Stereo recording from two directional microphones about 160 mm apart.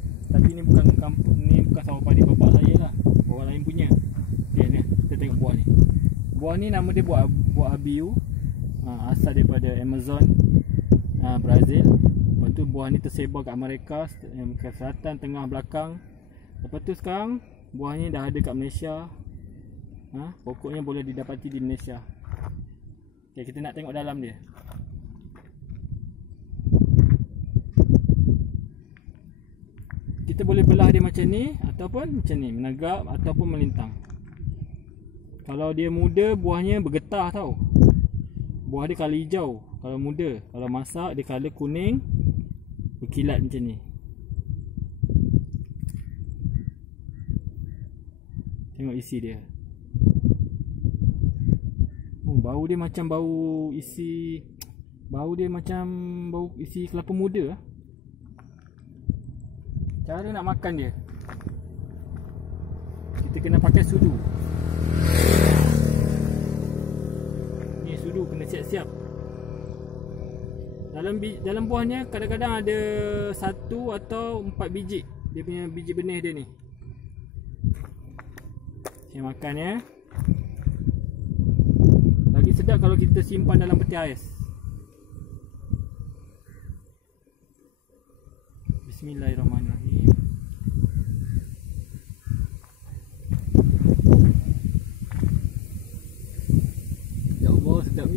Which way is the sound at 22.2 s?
Centre (ahead or behind).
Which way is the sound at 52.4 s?
25° right (ahead or behind).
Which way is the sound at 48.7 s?
50° right (ahead or behind).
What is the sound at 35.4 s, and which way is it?
Speech, 30° right (ahead or behind).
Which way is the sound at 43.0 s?
50° right (ahead or behind).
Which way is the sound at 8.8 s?
20° right (ahead or behind).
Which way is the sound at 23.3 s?
15° right (ahead or behind).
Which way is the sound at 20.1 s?
15° right (ahead or behind).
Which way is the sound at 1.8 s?
50° right (ahead or behind).